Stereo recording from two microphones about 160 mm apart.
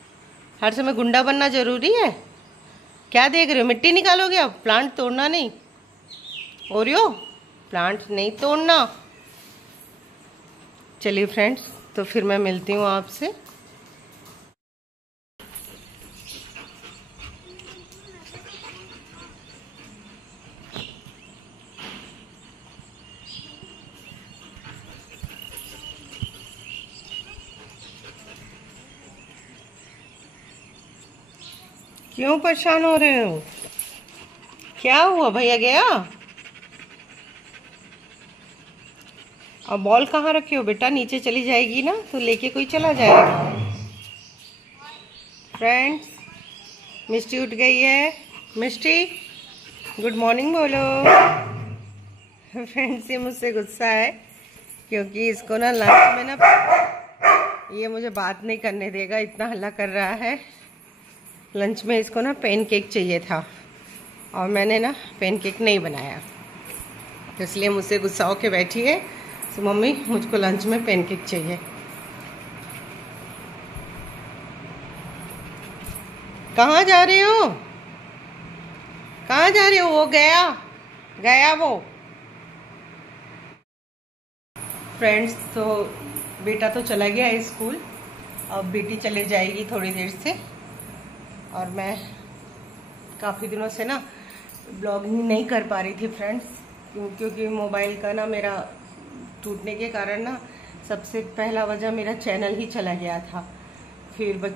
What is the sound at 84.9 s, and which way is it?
A woman's voice, centre (ahead or behind).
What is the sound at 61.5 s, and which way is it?
A woman's voice, 5° left (ahead or behind).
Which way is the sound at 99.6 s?
Centre (ahead or behind).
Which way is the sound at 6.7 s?
Centre (ahead or behind).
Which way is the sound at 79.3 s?
Centre (ahead or behind).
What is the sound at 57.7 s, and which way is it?
Chopping, 20° left (ahead or behind).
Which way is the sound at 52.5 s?
5° left (ahead or behind).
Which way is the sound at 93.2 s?
10° right (ahead or behind).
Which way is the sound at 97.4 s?
10° right (ahead or behind).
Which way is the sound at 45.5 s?
5° left (ahead or behind).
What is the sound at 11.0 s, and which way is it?
Speech, 5° left (ahead or behind).